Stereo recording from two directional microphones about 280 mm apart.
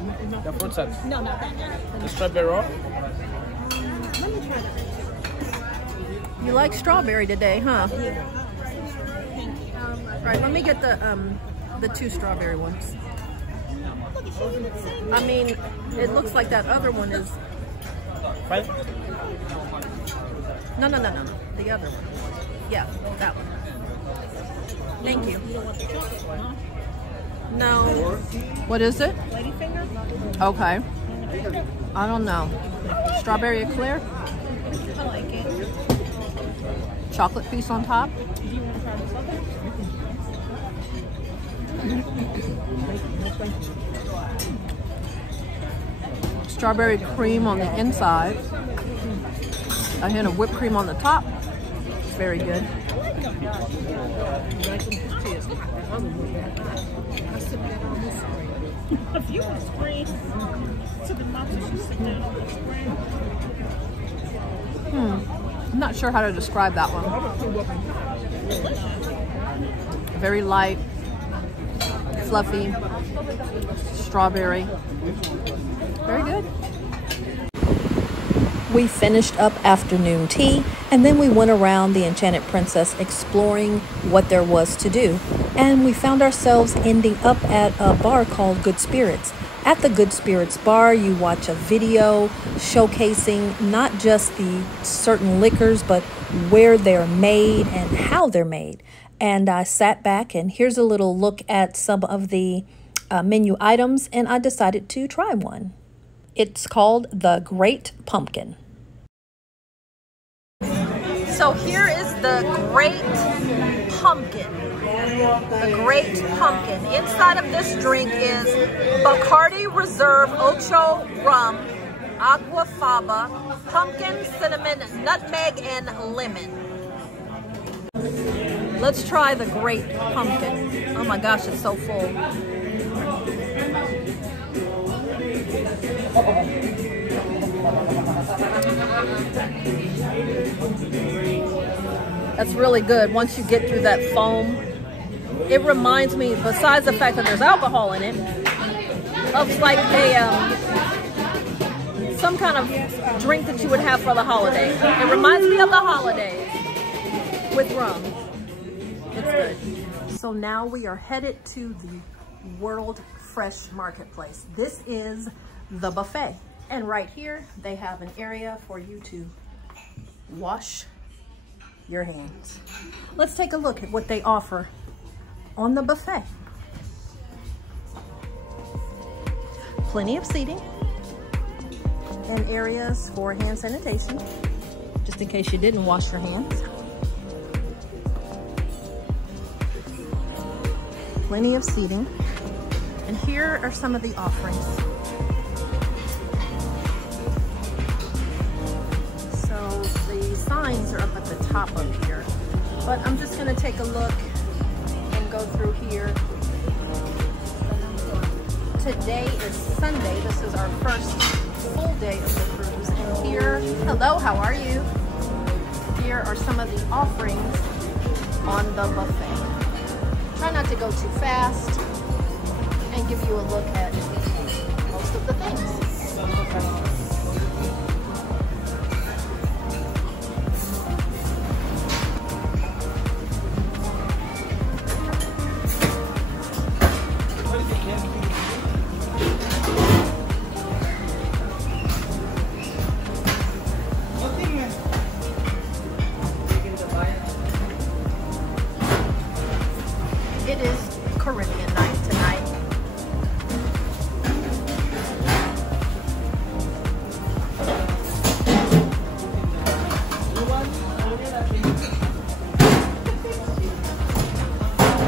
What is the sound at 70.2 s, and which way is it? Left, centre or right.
Speech, centre.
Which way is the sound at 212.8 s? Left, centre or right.
Centre.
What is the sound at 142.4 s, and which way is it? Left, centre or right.
A woman's voice, centre.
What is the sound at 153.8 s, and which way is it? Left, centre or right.
A woman's voice, centre.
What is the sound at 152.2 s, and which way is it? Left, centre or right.
A woman's voice, centre.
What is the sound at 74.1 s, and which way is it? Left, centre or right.
Speech, centre.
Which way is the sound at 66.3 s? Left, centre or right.
Centre.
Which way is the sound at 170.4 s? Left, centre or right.
Centre.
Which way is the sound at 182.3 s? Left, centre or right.
Centre.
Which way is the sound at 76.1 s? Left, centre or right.
Centre.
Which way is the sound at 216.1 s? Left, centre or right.
Centre.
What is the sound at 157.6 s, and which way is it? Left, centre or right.
A woman's voice, centre.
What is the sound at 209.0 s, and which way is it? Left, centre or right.
Speech, centre.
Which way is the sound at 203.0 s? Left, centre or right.
Centre.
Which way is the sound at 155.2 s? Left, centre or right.
Centre.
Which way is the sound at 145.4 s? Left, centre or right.
Centre.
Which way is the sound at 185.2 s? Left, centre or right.
Left.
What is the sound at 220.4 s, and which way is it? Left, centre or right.
Speech, centre.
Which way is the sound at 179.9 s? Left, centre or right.
Centre.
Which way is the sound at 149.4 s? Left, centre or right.
Centre.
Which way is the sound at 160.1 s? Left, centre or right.
Centre.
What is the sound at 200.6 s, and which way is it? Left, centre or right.
Speech, centre.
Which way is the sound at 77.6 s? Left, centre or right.
Centre.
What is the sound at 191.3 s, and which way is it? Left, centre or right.
Speech, centre.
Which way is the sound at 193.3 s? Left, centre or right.
Centre.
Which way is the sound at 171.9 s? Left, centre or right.
Centre.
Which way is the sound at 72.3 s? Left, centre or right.
Centre.